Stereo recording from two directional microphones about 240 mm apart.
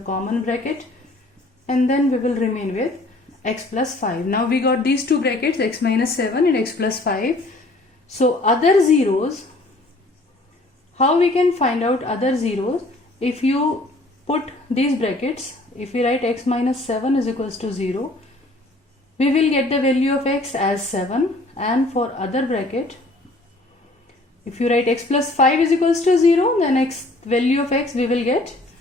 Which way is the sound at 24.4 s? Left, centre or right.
Left.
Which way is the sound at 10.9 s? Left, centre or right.
Left.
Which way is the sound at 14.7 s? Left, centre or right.
Left.